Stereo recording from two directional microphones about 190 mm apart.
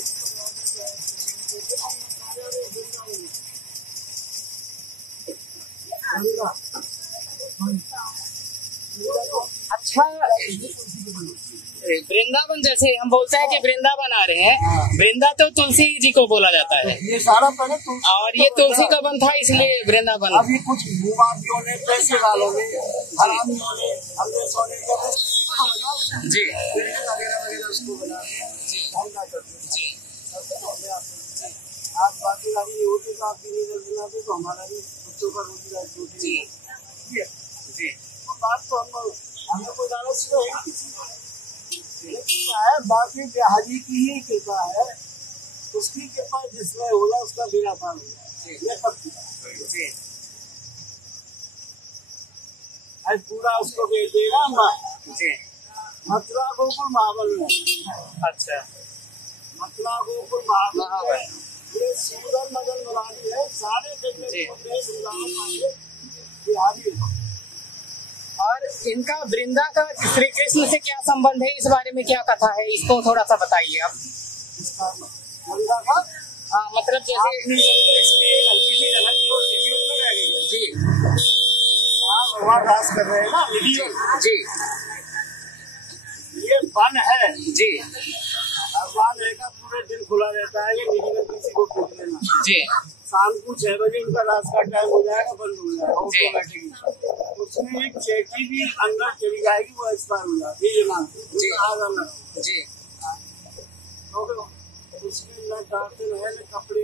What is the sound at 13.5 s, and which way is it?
Speech, 25° left (ahead or behind).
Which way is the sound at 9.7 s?
10° left (ahead or behind).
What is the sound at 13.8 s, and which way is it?
Speech, 40° left (ahead or behind).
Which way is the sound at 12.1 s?
40° left (ahead or behind).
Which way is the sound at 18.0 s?
35° left (ahead or behind).